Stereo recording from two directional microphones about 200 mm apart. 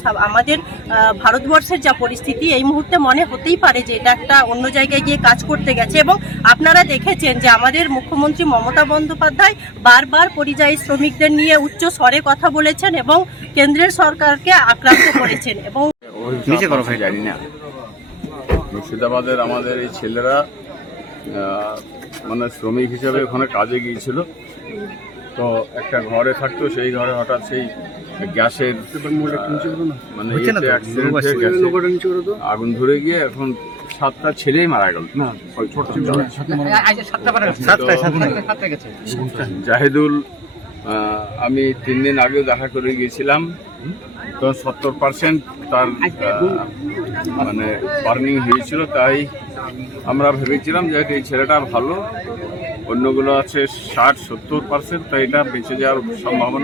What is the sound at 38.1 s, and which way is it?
A man's voice, 30° right (ahead or behind).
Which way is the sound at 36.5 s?
25° right (ahead or behind).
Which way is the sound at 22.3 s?
20° left (ahead or behind).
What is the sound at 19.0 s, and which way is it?
A man's voice, 15° left (ahead or behind).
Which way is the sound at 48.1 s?
30° left (ahead or behind).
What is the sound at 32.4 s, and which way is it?
Speech, 25° left (ahead or behind).